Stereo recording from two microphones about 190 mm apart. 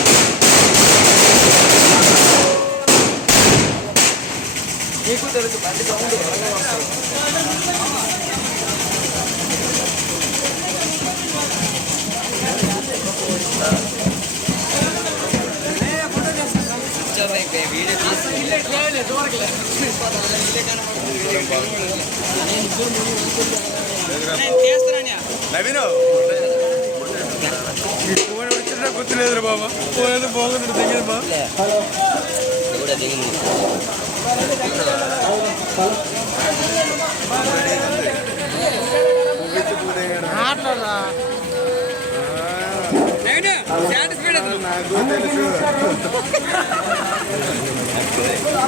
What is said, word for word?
మీకు తెలుసు బండి సౌండ్ బలంగా వస్తుంది. వీడియో నవీను ఫోన్ వచ్చినా గుర్తులేదు బాబా. ఫోన్ అయితే బాగుంటుంది దిగింది బా మాట్లాడరా నాకు తెలుసు.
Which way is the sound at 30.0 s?
10° right (ahead or behind).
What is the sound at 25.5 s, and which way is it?
Speech, 10° left (ahead or behind).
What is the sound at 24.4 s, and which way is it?
Speech, 45° right (ahead or behind).